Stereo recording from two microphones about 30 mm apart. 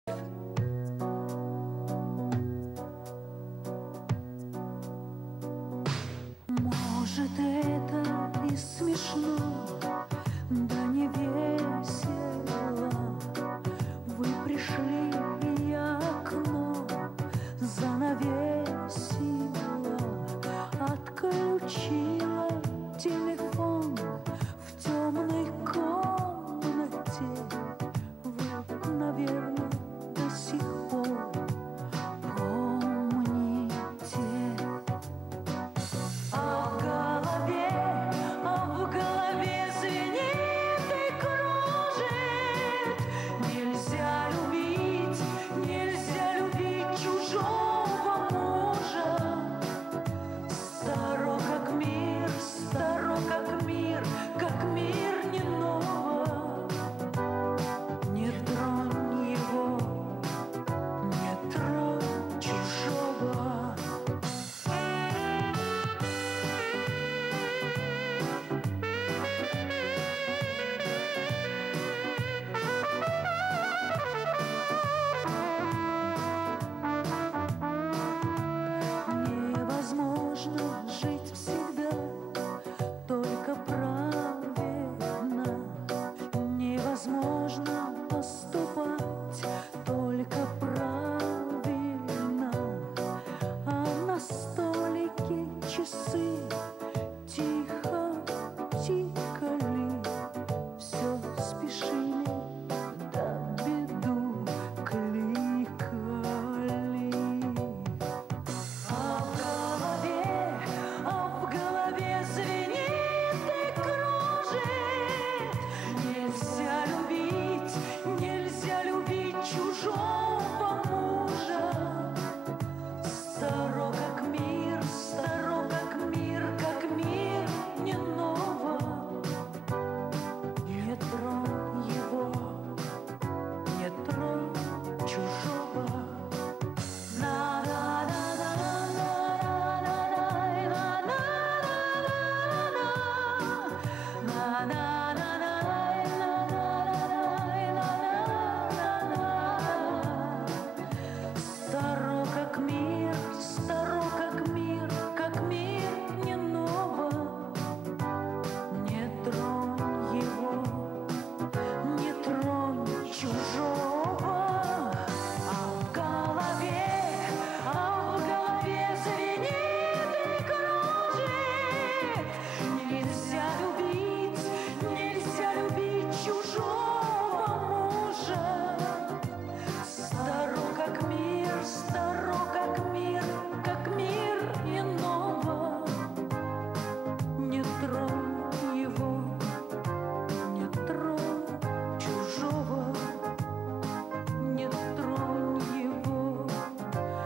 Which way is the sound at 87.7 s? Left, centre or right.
Centre.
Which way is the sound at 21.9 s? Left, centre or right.
Centre.